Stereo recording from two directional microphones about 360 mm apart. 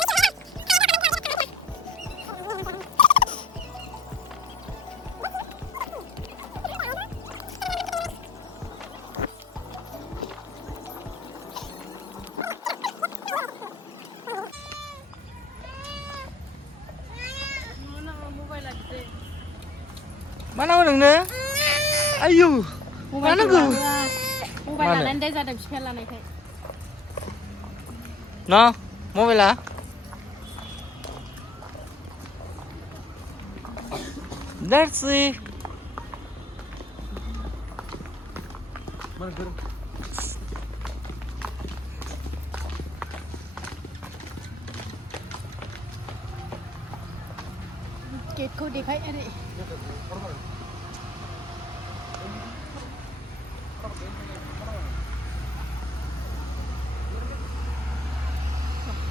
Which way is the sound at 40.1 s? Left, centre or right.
Centre.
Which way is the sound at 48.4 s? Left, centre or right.
Right.